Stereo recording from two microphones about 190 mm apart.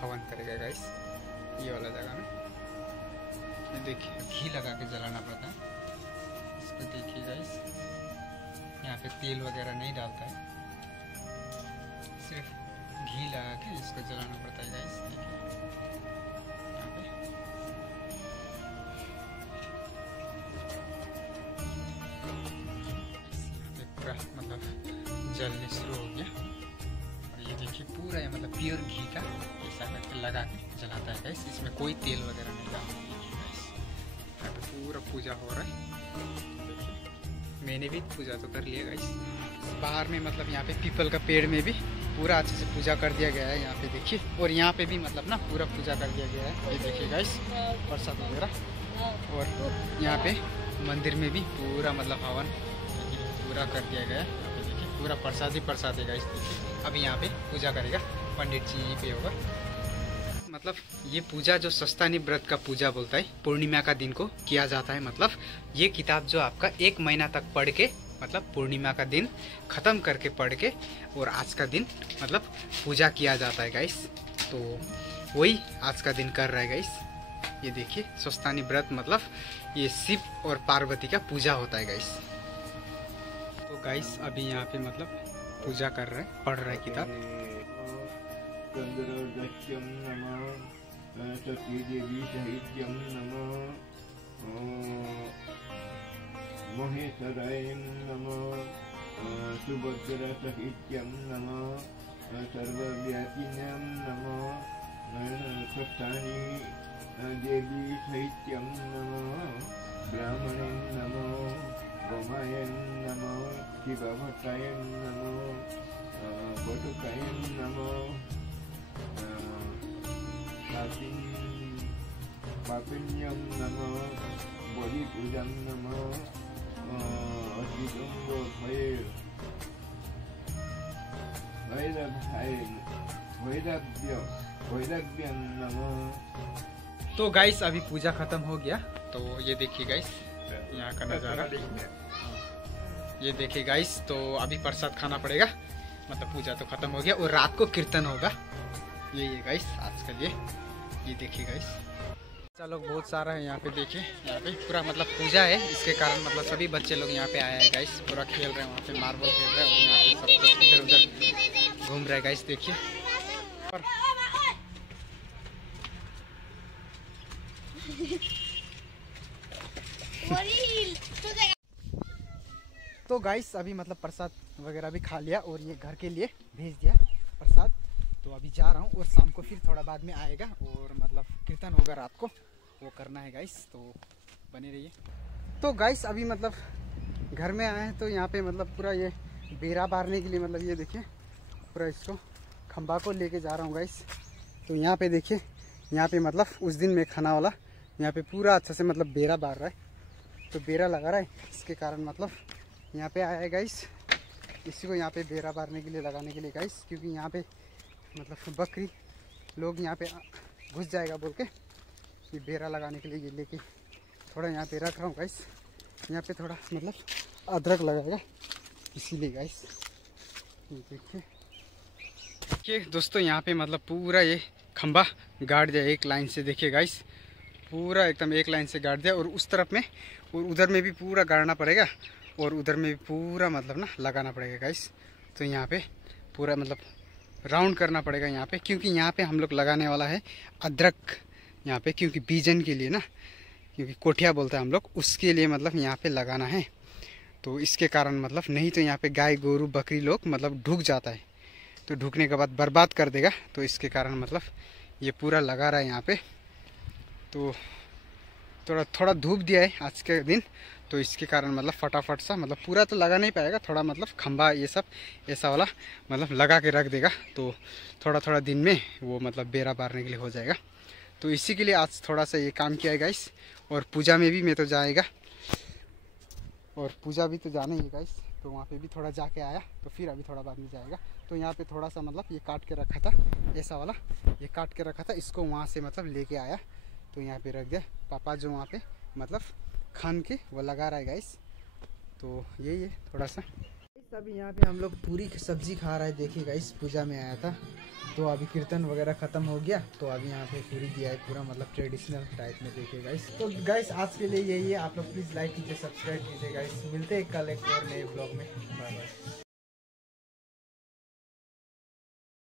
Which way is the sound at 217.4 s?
20° left (ahead or behind).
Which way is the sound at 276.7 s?
15° left (ahead or behind).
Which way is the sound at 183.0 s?
20° right (ahead or behind).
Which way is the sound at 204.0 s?
60° left (ahead or behind).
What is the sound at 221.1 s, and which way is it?
Speech, 15° right (ahead or behind).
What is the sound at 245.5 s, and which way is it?
Speech, 5° right (ahead or behind).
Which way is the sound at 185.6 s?
10° right (ahead or behind).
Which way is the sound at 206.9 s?
5° right (ahead or behind).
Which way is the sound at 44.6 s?
5° left (ahead or behind).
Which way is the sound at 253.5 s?
15° right (ahead or behind).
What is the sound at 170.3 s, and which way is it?
Speech, 5° right (ahead or behind).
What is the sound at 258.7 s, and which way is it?
Speech, 5° right (ahead or behind).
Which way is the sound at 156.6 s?
Centre (ahead or behind).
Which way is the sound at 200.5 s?
20° left (ahead or behind).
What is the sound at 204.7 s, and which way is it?
Speech, centre (ahead or behind).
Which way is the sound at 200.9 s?
15° left (ahead or behind).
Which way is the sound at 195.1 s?
15° left (ahead or behind).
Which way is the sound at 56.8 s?
Centre (ahead or behind).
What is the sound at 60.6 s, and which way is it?
A man's voice, centre (ahead or behind).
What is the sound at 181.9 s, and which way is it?
Speech, centre (ahead or behind).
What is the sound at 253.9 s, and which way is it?
Speech, 5° right (ahead or behind).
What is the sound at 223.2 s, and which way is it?
Speech, centre (ahead or behind).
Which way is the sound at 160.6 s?
55° right (ahead or behind).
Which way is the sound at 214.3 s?
5° right (ahead or behind).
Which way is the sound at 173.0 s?
Centre (ahead or behind).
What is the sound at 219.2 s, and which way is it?
Speech, 40° right (ahead or behind).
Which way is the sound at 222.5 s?
5° right (ahead or behind).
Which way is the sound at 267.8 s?
5° left (ahead or behind).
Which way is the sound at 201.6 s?
Centre (ahead or behind).